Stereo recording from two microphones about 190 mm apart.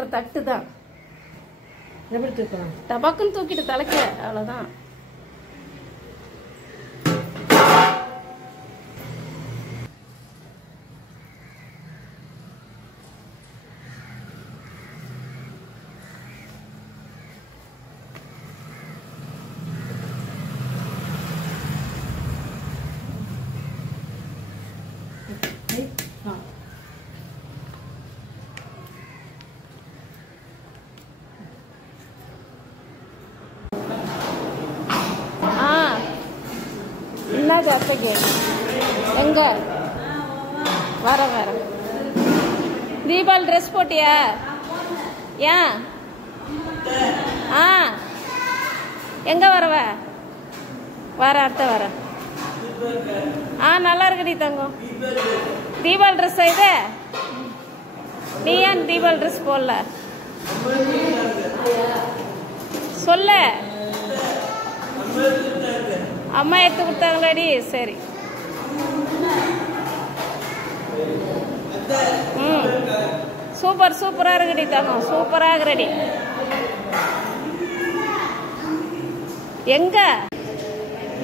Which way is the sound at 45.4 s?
30° right (ahead or behind).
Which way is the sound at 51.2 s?
35° right (ahead or behind).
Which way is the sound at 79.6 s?
35° right (ahead or behind).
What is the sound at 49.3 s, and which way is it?
A woman's voice, 35° right (ahead or behind).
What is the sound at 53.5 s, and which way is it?
A woman's voice, 35° right (ahead or behind).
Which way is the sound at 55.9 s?
35° right (ahead or behind).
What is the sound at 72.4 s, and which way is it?
A woman's voice, 35° right (ahead or behind).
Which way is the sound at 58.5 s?
35° right (ahead or behind).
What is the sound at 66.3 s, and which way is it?
A woman's voice, 40° right (ahead or behind).